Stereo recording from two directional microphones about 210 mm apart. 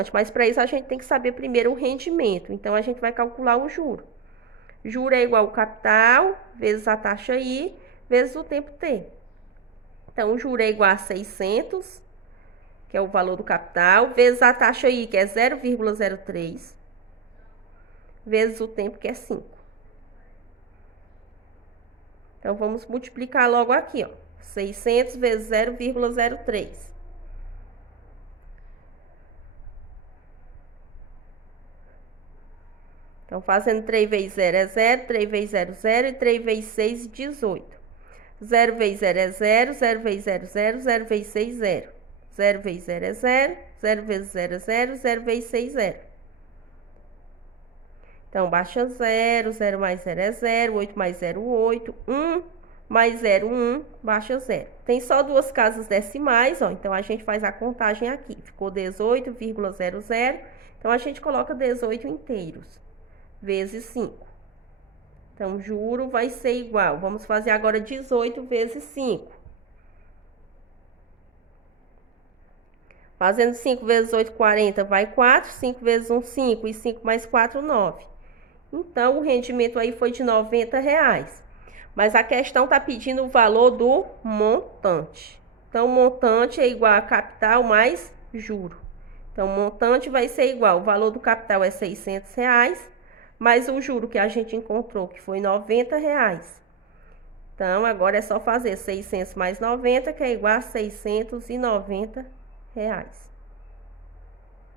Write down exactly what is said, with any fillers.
Mas para isso a gente tem que saber primeiro o rendimento. Então a gente vai calcular o juro. Juro é igual ao capital vezes a taxa I vezes o tempo T. Então o juro é igual a seiscentos, que é o valor do capital, vezes a taxa I, que é zero vírgula zero três, vezes o tempo, que é cinco. Então vamos multiplicar logo aqui, ó. seiscentos vezes zero vírgula zero três. Então, fazendo três vezes zero é zero, três vezes zero, zero, e três vezes seis, dezoito. zero vezes zero é zero, zero vezes zero, zero, zero vezes seis, zero. zero vezes zero é zero, zero vezes zero é zero, zero vezes seis, zero. Então, baixa zero, zero mais zero é zero, oito mais zero, oito, um mais zero, um, baixa zero. Tem só duas casas decimais, ó, então a gente faz a contagem aqui. Ficou dezoito vírgula zero zero, então a gente coloca dezoito inteiros. Vezes cinco. Então, juro vai ser igual. Vamos fazer agora dezoito vezes cinco. Fazendo cinco vezes oito, quarenta, vai quatro. cinco vezes um, cinco. E cinco mais quatro, nove. Então, o rendimento aí foi de noventa reais. Mas a questão está pedindo o valor do montante. Então, o montante é igual a capital mais juro. Então, o montante vai ser igual. O valor do capital é seiscentos reais. Mais o juro que a gente encontrou, que foi noventa reais. Então, agora é só fazer seiscentos mais noventa, que é igual a seiscentos e noventa reais.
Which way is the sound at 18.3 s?
50° right (ahead or behind).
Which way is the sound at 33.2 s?
40° right (ahead or behind).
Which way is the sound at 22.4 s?
50° right (ahead or behind).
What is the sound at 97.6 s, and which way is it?
A woman's voice, 45° right (ahead or behind).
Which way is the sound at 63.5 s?
45° right (ahead or behind).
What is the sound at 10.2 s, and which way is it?
Speech, 50° right (ahead or behind).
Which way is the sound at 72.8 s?
40° right (ahead or behind).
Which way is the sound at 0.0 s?
45° right (ahead or behind).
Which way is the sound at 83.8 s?
45° right (ahead or behind).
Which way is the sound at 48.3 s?
40° right (ahead or behind).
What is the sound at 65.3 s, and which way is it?
A woman's voice, 50° right (ahead or behind).